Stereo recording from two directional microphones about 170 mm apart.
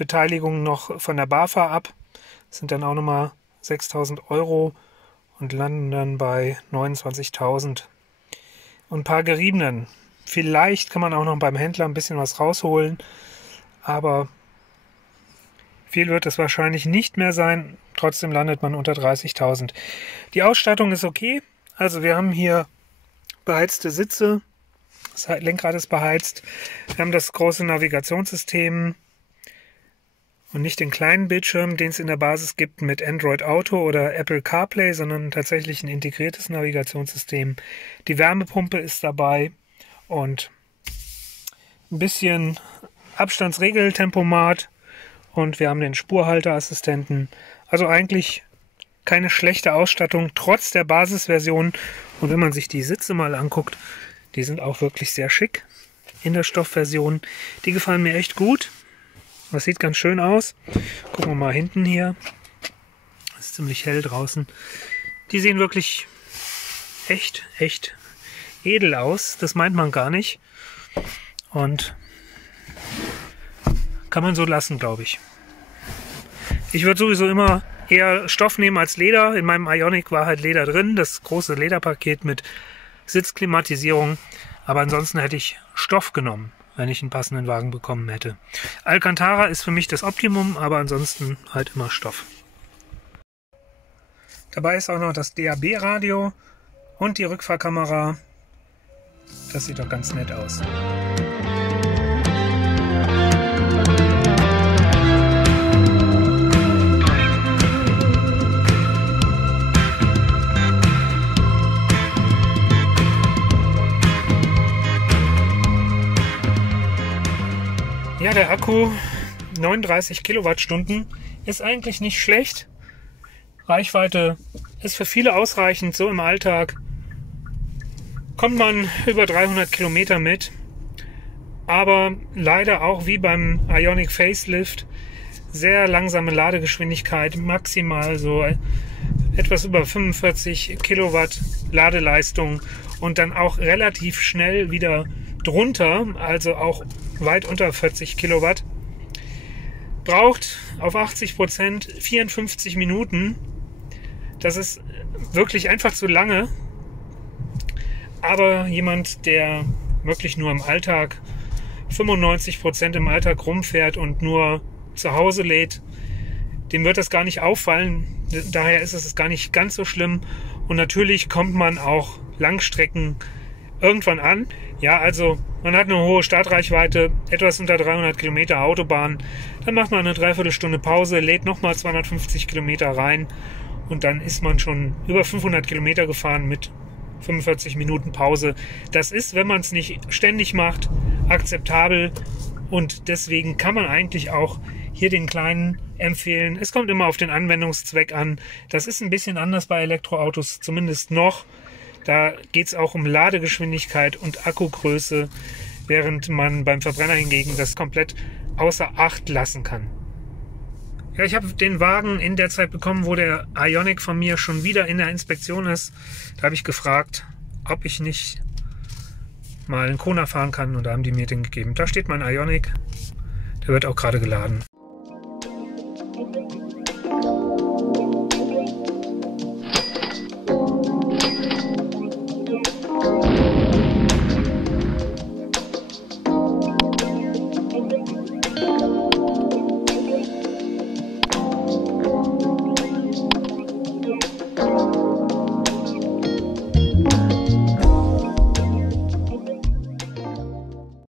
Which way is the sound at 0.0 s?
40° right (ahead or behind).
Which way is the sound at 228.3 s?
Centre (ahead or behind).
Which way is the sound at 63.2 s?
5° left (ahead or behind).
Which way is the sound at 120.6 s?
50° right (ahead or behind).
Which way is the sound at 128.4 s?
35° right (ahead or behind).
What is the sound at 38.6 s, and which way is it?
Speech, 30° right (ahead or behind).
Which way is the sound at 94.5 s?
20° right (ahead or behind).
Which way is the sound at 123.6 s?
45° right (ahead or behind).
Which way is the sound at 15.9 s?
10° right (ahead or behind).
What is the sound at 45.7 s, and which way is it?
Speech, 5° left (ahead or behind).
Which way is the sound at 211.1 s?
25° right (ahead or behind).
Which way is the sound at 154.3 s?
35° right (ahead or behind).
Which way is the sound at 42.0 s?
30° right (ahead or behind).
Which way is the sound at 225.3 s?
Centre (ahead or behind).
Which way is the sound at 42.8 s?
15° right (ahead or behind).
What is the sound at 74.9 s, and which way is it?
Speech, 5° right (ahead or behind).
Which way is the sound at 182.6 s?
35° right (ahead or behind).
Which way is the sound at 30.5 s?
15° right (ahead or behind).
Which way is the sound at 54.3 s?
30° right (ahead or behind).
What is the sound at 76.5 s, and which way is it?
Speech, 10° right (ahead or behind).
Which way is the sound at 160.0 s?
35° right (ahead or behind).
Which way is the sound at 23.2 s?
25° right (ahead or behind).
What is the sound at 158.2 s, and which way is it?
Speech, 35° right (ahead or behind).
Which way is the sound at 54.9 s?
25° right (ahead or behind).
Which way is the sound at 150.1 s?
35° right (ahead or behind).